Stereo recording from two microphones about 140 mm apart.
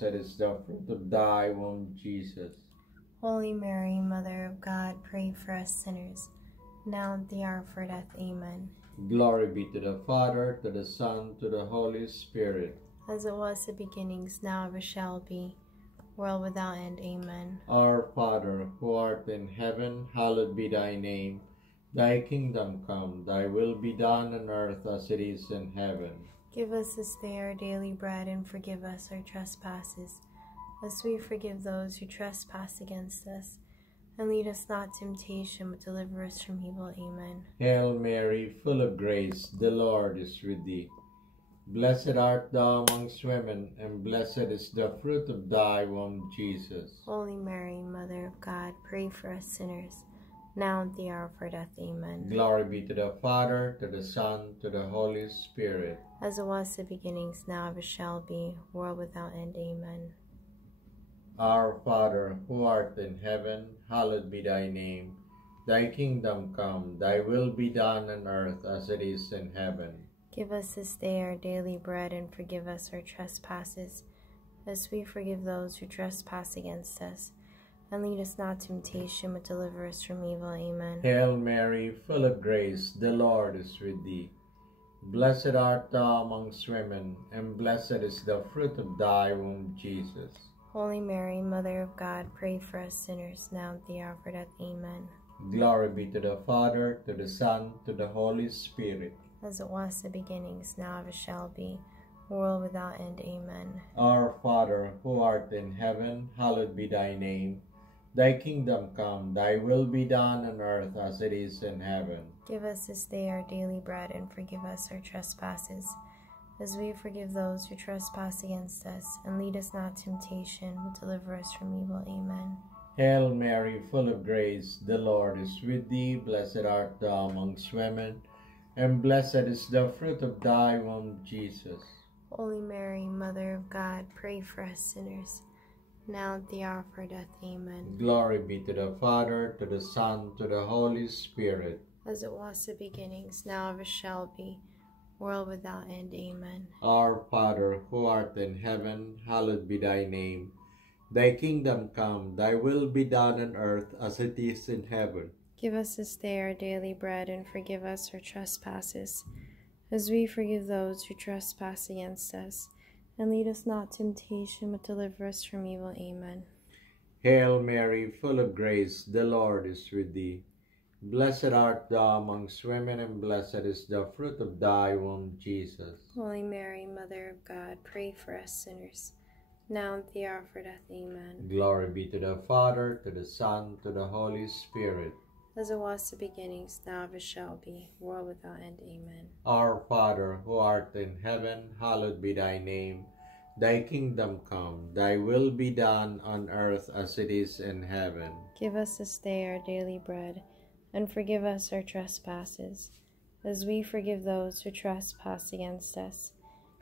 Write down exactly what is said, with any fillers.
settest thou fruit of thy womb, Jesus. Holy Mary, Mother of God, pray for us sinners, now and at the hour of our death. Amen. Glory be to the Father, to the Son, to the Holy Spirit. As it was in the beginnings, now ever shall be, world without end. Amen. Our Father, who art in heaven, hallowed be thy name. Thy kingdom come, thy will be done on earth as it is in heaven. Give us this day our daily bread, and forgive us our trespasses, as we forgive those who trespass against us. And lead us not to temptation, but deliver us from evil. Amen. Hail Mary, full of grace, the Lord is with thee. Blessed art thou amongst women, and blessed is the fruit of thy womb, Jesus. Holy Mary, Mother of God, pray for us sinners, now and at the hour of our death. Amen. Glory be to the Father, to the Son, to the Holy Spirit. As it was in the beginnings, now ever shall be, world without end. Amen. Our Father, who art in heaven, hallowed be thy name. Thy kingdom come, thy will be done on earth as it is in heaven. Give us this day our daily bread, and forgive us our trespasses, as we forgive those who trespass against us. And lead us not to temptation, but deliver us from evil. Amen. Hail Mary, full of grace, the Lord is with thee. Blessed art thou amongst women, and blessed is the fruit of thy womb, Jesus. Holy Mary, Mother of God, pray for us sinners, now and at the hour of our death. Amen. Glory be to the Father, to the Son, to the Holy Spirit. As it was in the beginnings, now ever shall be, world without end. Amen. Our Father, who art in heaven, hallowed be thy name. Thy kingdom come, thy will be done on earth as it is in heaven. Give us this day our daily bread, and forgive us our trespasses, as we forgive those who trespass against us. And lead us not to temptation, but deliver us from evil. Amen. Hail Mary, full of grace, the Lord is with thee. Blessed art thou amongst women, and blessed is the fruit of thy womb, Jesus. Holy Mary, Mother of God, pray for us sinners, now at the hour of our death. Amen. Glory be to the Father, to the Son, to the Holy Spirit. As it was in the beginnings, now ever shall be, world without end. Amen. Our Father, who art in heaven, hallowed be thy name. Thy kingdom come, thy will be done on earth as it is in heaven. Give us this day our daily bread, and forgive us our trespasses, as we forgive those who trespass against us. And lead us not to temptation, but deliver us from evil. Amen. Hail Mary, full of grace, the Lord is with thee. Blessed art thou amongst women, and blessed is the fruit of thy womb, Jesus. Holy Mary, Mother of God, pray for us sinners, now and at the hour of our death. Amen. Glory be to the Father, to the Son, to the Holy Spirit. As it was in the beginnings, now ever shall be, world without end. Amen. Our Father, who art in heaven, hallowed be thy name. Thy kingdom come, thy will be done on earth as it is in heaven. Give us this day our daily bread, and forgive us our trespasses, as we forgive those who trespass against us.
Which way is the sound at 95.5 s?
90° right.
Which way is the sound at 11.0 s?
70° right (ahead or behind).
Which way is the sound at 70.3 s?
15° right (ahead or behind).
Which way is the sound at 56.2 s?
15° right (ahead or behind).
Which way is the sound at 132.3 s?
15° right (ahead or behind).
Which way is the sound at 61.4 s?
90° right.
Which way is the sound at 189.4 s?
90° right.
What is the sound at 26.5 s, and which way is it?
A woman's voice, 15° right (ahead or behind).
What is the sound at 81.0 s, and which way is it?
Speech, 90° right.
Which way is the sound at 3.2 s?
20° right (ahead or behind).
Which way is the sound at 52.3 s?
90° right.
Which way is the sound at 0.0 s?
90° right.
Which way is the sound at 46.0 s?
90° right.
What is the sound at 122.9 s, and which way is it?
Speech, 90° right.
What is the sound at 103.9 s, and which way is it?
Speech, 80° right.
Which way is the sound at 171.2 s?
90° right.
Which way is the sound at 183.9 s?
90° right.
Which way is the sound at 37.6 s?
75° right (ahead or behind).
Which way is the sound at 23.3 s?
75° right (ahead or behind).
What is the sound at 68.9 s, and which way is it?
Speech, 90° right.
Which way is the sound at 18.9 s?
65° right (ahead or behind).